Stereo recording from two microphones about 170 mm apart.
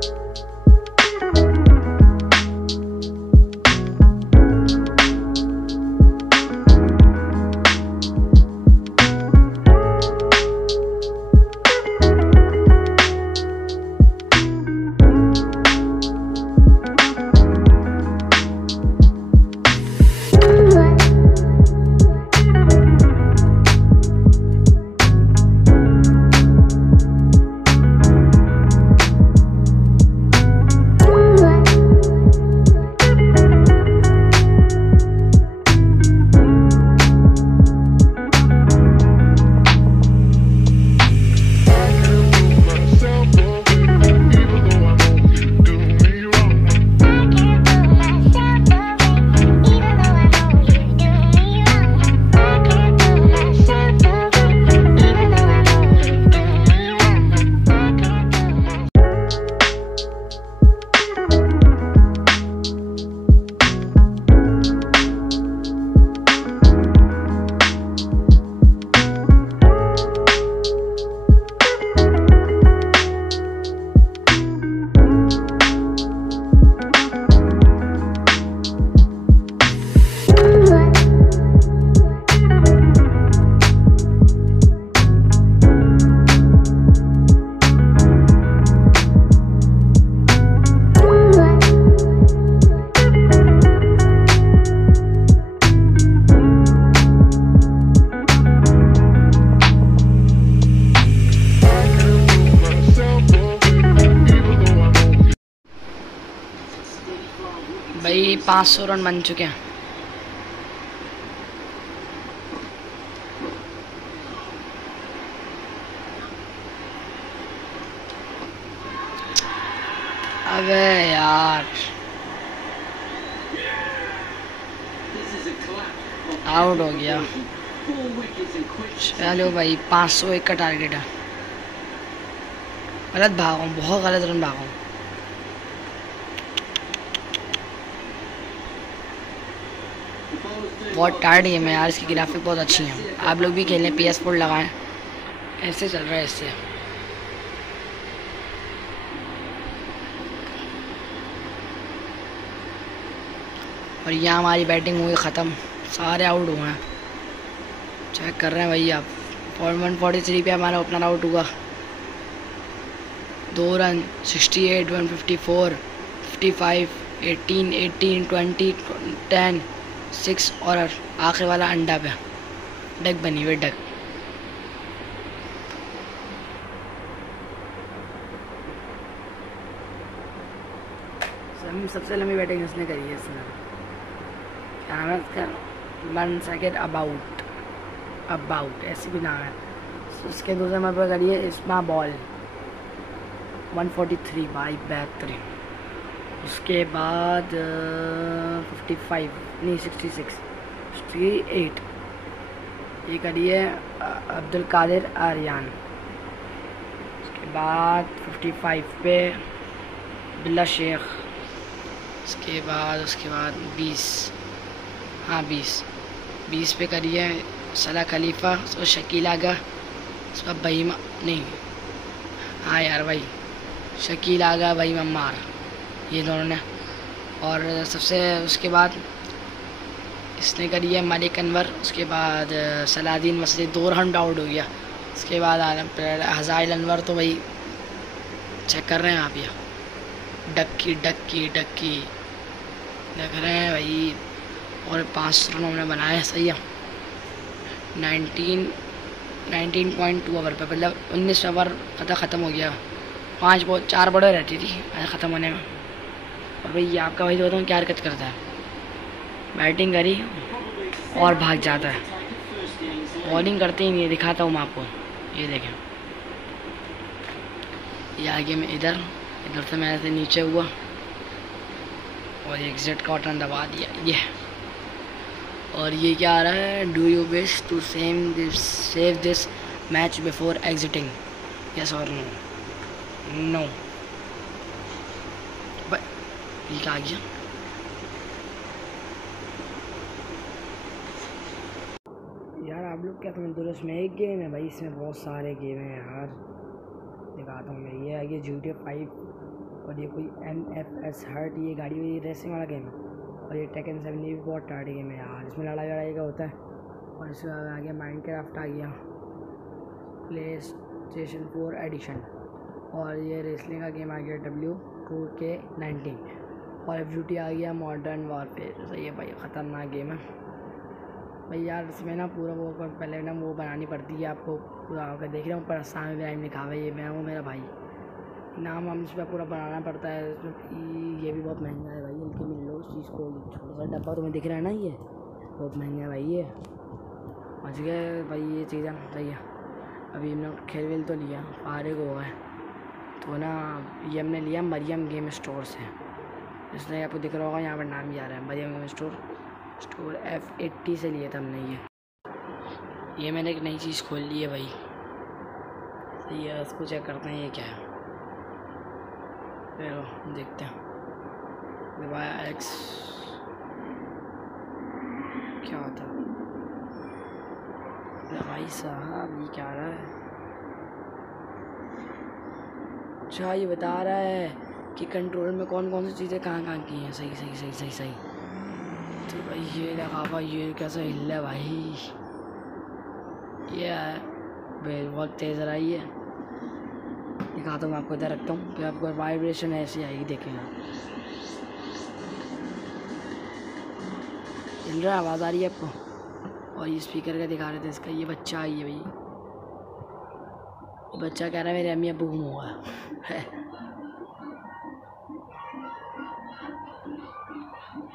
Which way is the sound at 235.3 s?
10° left (ahead or behind).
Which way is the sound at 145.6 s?
20° left (ahead or behind).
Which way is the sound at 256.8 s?
Centre (ahead or behind).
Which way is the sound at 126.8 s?
10° left (ahead or behind).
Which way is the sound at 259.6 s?
10° left (ahead or behind).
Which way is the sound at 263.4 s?
5° left (ahead or behind).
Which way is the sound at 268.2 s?
5° left (ahead or behind).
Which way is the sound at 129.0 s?
10° left (ahead or behind).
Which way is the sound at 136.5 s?
10° left (ahead or behind).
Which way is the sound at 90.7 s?
Centre (ahead or behind).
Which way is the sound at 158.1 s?
5° left (ahead or behind).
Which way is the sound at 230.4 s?
10° left (ahead or behind).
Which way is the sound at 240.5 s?
Centre (ahead or behind).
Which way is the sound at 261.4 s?
10° left (ahead or behind).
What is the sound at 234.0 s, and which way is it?
Speech, 10° right (ahead or behind).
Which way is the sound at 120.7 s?
10° left (ahead or behind).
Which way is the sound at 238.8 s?
Centre (ahead or behind).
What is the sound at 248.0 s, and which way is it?
Speech, centre (ahead or behind).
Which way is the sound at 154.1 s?
15° left (ahead or behind).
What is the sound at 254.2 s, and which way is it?
Speech, 10° left (ahead or behind).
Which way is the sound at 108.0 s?
10° left (ahead or behind).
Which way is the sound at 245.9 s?
Centre (ahead or behind).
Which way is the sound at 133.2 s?
10° left (ahead or behind).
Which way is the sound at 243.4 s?
Centre (ahead or behind).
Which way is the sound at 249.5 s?
5° left (ahead or behind).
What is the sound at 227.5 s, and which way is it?
Speech, 5° left (ahead or behind).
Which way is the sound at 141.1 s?
Centre (ahead or behind).